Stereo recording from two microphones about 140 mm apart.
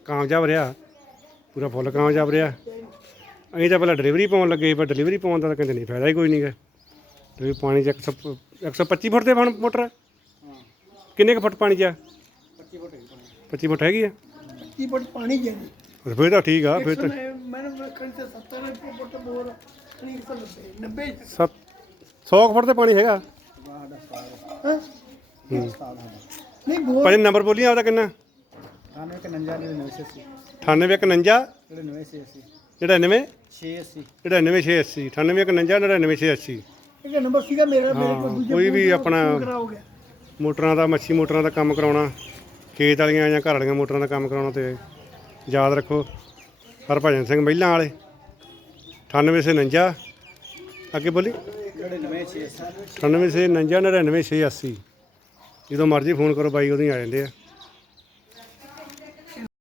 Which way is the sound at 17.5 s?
30° left (ahead or behind).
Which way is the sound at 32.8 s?
5° right (ahead or behind).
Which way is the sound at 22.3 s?
35° right (ahead or behind).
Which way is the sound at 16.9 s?
Centre (ahead or behind).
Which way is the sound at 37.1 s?
35° right (ahead or behind).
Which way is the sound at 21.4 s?
20° right (ahead or behind).